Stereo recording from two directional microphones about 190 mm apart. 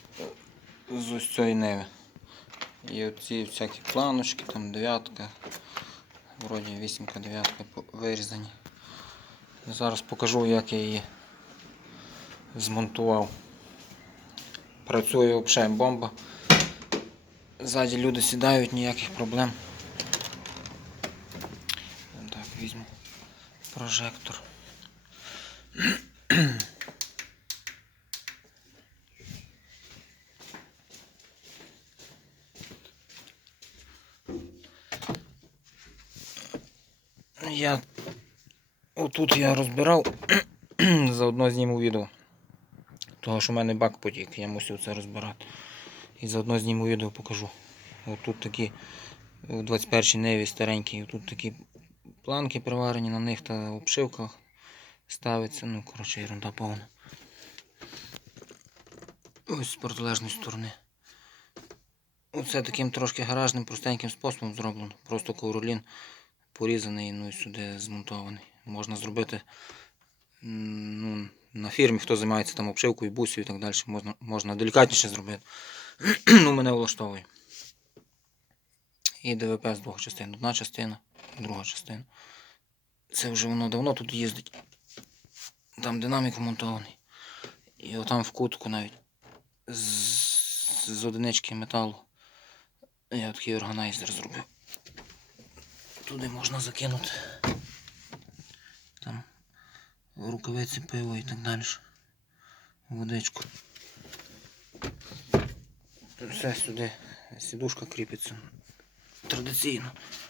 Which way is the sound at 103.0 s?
Centre (ahead or behind).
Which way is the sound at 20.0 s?
10° right (ahead or behind).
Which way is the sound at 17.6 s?
Centre (ahead or behind).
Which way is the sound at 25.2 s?
Centre (ahead or behind).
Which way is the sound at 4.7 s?
Centre (ahead or behind).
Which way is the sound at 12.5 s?
5° right (ahead or behind).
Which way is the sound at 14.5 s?
5° right (ahead or behind).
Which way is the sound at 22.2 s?
10° right (ahead or behind).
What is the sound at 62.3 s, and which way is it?
Speech, 5° left (ahead or behind).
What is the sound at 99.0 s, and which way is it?
Dog, 5° left (ahead or behind).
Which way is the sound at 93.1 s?
5° left (ahead or behind).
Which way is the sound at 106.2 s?
15° right (ahead or behind).